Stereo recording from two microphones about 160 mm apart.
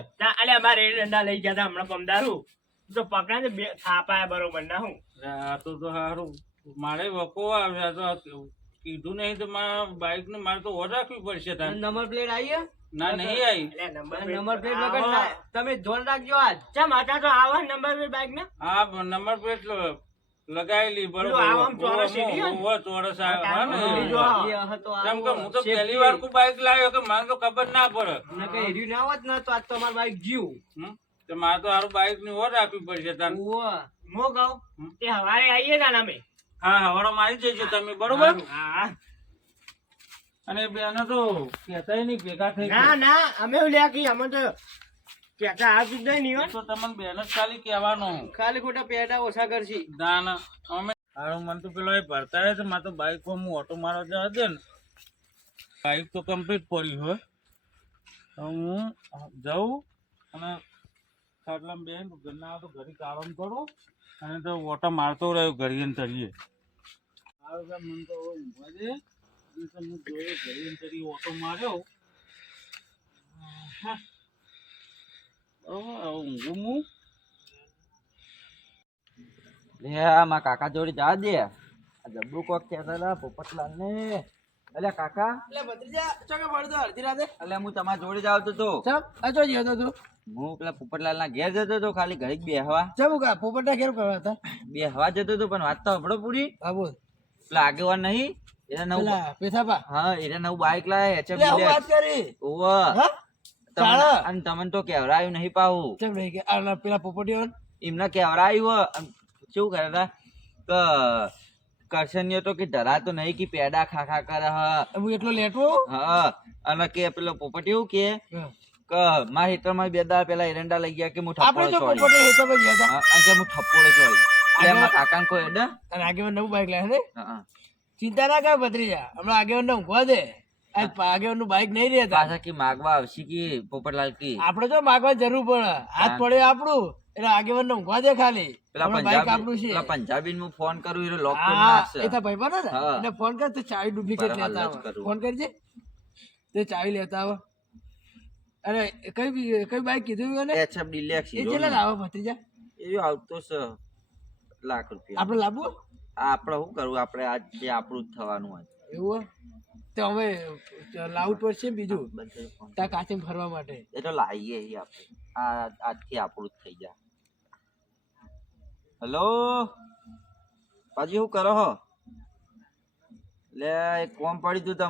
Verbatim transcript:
અલે અમારે ડંડા લઈ ગયા હતા હમણાં પમદારું તો પકડા બે થાપાયા બરોબર ના હું તો તો સારું મારે વકો આવ્યા તો કીધું નહીં તો મારા બાઈક ને મારે તો ઓર રાખવી પડશે નંબર પ્લેટ આવી ના નહીં આવી નંબર પ્લેટ વગર તમે ધોન રાખજો આજ ચમ હતા તો આવા નંબર પ્લેટ બાઈક ને હા નંબર પ્લેટ લગાવેલી બરોબર આમ ચોરસ ઓ ચોરસ આવ્યો ને કેમ કે હું તો પહેલી વાર કો બાઈક લાવ્યો કે મને તો ખબર ના પડે ને કે હેરી ના હોત ને તો આજ તો અમાર બાઈક જીવ તો મારે તો હારું બાઈક ની ઓર રાખવી પડશે તને ઓ મો ગાવ તે હવારે આવીએ ના અમે હા હવારો માં આવી જજો તમે બરોબર હા અને બેનો તો કહેતાય નહીં ભેગા થઈ ના ના અમે લ્યા કે અમે તો કેતા આ જ નહીં હો તો તમને બેનો ખાલી કહેવાનું ખાલી ખોટા પેડા ઓછા કરશી ના ના અમે હારું મન તો પેલો એ ભરતા રહે તો મારે તો બાઈક પર હું ઓટો મારવા જવા દે ને બાઈક તો કમ્પ્લીટ પડી હોય તો હું જાઉં અને ખાટલામાં બેન ઘરના તો ઘરે કામ કરું અને તો ઓટા મારતો રહ્યો ઘડીએ ને તરીએ હારું મન તો ઊંઘવા દે હું જોયો ઘડીએ ને તરી ઓટો માર્યો હા મારા કાકા જોડે જા દે જબ્બુ કોક કહેતા પોપટલાલ ને અલે કાકા એટલે ભત્રીજા ચોકે પડતો અડધી રાતે એટલે હું તમારા જોડે જાવ તો ચમ અચો જ હતો તું હું પેલા પોપટલાલ ના ઘેર જતો તો ખાલી ઘરે જ બેહવા ચમ કા પોપટના ઘેર કરવા હતા બેહવા જતો તો પણ વાત તો હબળો પૂરી હા બોલ પેલા આગેવાન નહીં એના નવ પેથાપા હા એના નવ બાઈક લાય એચએફ વાત કરી ઓવા અને તમને તો કેવરાયું નહીં પાવું કેમ નહીં કે પેલા પોપટીઓ એમને કેવરાયું શું કરે તા કે કરશનીઓ તો કે ધરાતો નહીં કે પેડા ખાખા કરે હું એટલો લેટવો હા અને કે પેલો પોપટી એવું કે કે મારા હેઠળમાં બે દાડા પેલા એરંડા લઈ ગયા કે હું ઠપ્પો ચોરી હું ઠપ્પો ચોરી એમાં કાકા કોઈ એડા અને આગેવાન નવું બાઈક લાવે ચિંતા ના કર ભત્રીજા હમણાં આગેવાન ને ઊંઘવા દે આગેવાન નું બાઈક નહીં રહેતા પાછા કે માગવા આવશે કે પોપટલાલ કી આપડે તો માગવા જરૂર પડે હાથ પડે આપણું એટલે આગેવાન ને ઊંઘવા દે ખાલી પેલા બાઈક આપણું છે પેલા પંજાબી હું ફોન કરું એટલે લોક કરી નાખશે એ તો ભાઈ બને ને એને ફોન કર તો ચાવી ડુપ્લિકેટ લેતા આવ ફોન કરજે તે ચાવી લેતા આવ અરે કઈ કઈ બાઈક કીધું એને એચએફ ડિલેક્સ એ કેટલા લાવો ભત્રીજા એ આવતો છે લાખ રૂપિયા આપણે લાવવું આપણે શું કરવું આપણે આજ જે આપણું જ થવાનું હોય એવું તો હવે લાઉડ પર છે બીજું તા કાચે ફરવા માટે એ તો લાવીએ આપણે આ આજથી આપણું જ થઈ જાય હેલો પાજી શું કરો હો લે એક કોમ પડી તું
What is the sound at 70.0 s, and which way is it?
Speech, 5° right (ahead or behind).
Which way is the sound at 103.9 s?
20° right (ahead or behind).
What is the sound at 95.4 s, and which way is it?
A man's voice, 20° right (ahead or behind).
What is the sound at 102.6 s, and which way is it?
Speech, 25° right (ahead or behind).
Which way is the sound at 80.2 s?
20° right (ahead or behind).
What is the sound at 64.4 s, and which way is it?
A man's voice, 20° right (ahead or behind).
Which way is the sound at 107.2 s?
40° right (ahead or behind).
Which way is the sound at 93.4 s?
45° right (ahead or behind).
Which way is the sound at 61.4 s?
25° right (ahead or behind).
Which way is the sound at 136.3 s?
40° right (ahead or behind).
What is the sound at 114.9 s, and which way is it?
A man's voice, 40° right (ahead or behind).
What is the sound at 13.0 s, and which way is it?
Speech, 5° left (ahead or behind).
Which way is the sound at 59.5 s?
10° left (ahead or behind).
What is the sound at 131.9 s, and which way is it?
Speech, 20° right (ahead or behind).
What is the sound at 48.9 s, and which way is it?
A man's voice, 90° right.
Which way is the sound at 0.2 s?
5° right (ahead or behind).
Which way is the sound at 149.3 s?
30° right (ahead or behind).